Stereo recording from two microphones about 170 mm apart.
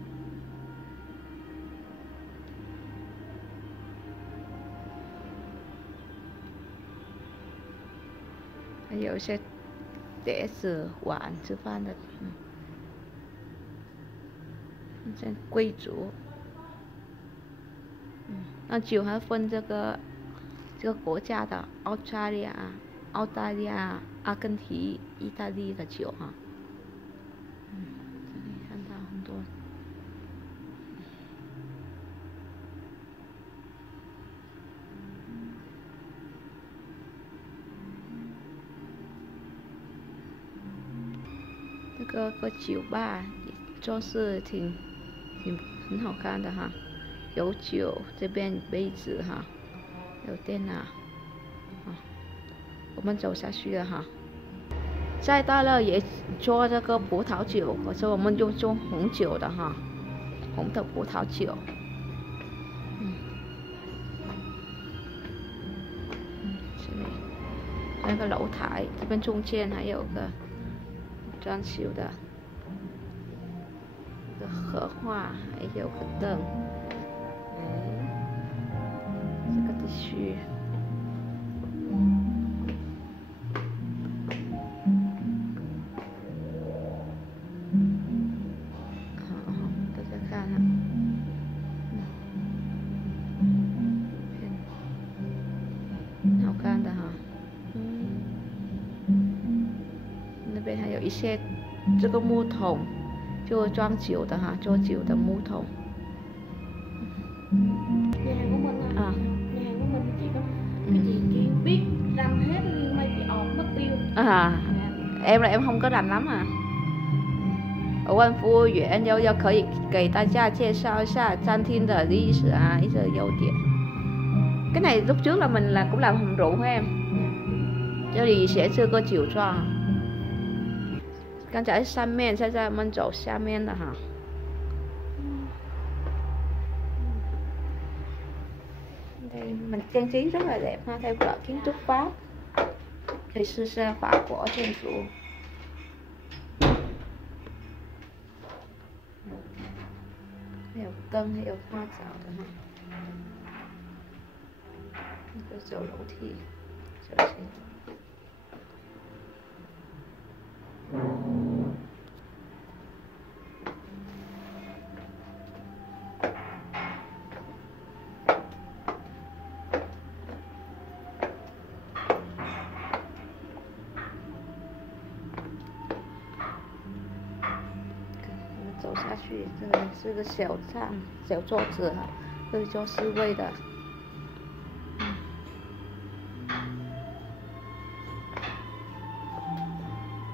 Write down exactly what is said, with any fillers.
有些得是晚吃饭的，嗯，像贵族，嗯，那酒还分这个这个国家的，澳大利亚、澳大利亚、阿根廷、意大利的酒哈，嗯，这里看到很多。这个个酒吧装饰挺挺很好看的哈，有酒，这边杯子哈，有电脑，啊，我们走下去了哈。再到了也做这个葡萄酒，可是我们用做红酒的哈，红的葡萄酒。嗯，嗯，这里那个楼台，这边中间还有个装修的个荷花，还有个灯，哎，这个地区，好，大家看哈，嗯，好看的哈，嗯。那边还有一些这个木桶，就装酒的哈，做酒的木桶。Nhà hàng của mình à, nhà hàng của mình thì chỉ có cái chị chỉ biết rành hết nhưng mà chị ọt mất tiêu. À, em là em không có rành lắm à. 我问服务员要要可以给大家介绍一下餐厅的历史啊，一些优点。Cái này lúc trước là mình là cũng làm hầm rượu hả em? Cho thì sẽ chưa có酒庄。刚才上面，现在我们走下面的哈。Đây mình trang trí rất là đẹp ha, theo kiểu kiến trúc Pháp, thời xưa xa Pháp của trên trụ. Hiệu cân, hiệu hoa dạo đó ha. Cái dầu lỗ thì dầu trên.走下去，这里是个小站、小桌子，这里做侍卫的。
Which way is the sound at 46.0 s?
5° right (ahead or behind).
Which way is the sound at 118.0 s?
5° right (ahead or behind).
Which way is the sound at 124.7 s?
5° right (ahead or behind).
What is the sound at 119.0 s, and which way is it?
A woman's voice, 5° right (ahead or behind).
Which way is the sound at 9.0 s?
5° left (ahead or behind).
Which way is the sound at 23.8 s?
5° left (ahead or behind).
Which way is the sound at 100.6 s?
5° right (ahead or behind).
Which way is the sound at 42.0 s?
5° right (ahead or behind).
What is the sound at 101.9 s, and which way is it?
A woman's voice, 5° right (ahead or behind).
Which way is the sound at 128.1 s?
10° right (ahead or behind).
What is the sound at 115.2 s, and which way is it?
A woman's voice, 5° right (ahead or behind).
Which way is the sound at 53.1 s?
Centre (ahead or behind).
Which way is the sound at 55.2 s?
5° right (ahead or behind).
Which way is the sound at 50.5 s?
Centre (ahead or behind).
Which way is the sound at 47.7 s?
Centre (ahead or behind).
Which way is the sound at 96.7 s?
Centre (ahead or behind).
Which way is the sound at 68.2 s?
Centre (ahead or behind).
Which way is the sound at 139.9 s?
15° left (ahead or behind).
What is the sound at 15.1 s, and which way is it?
A woman's voice, 10° left (ahead or behind).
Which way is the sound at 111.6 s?
70° left (ahead or behind).